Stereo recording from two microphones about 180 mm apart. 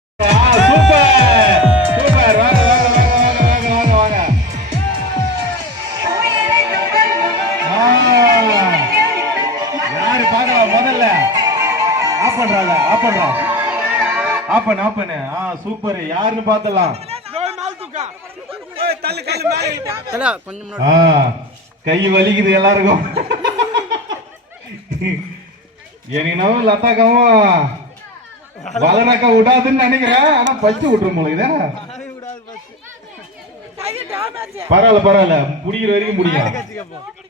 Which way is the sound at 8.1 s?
20° right (ahead or behind).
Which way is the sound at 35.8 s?
75° right (ahead or behind).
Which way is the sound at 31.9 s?
40° left (ahead or behind).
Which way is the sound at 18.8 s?
65° right (ahead or behind).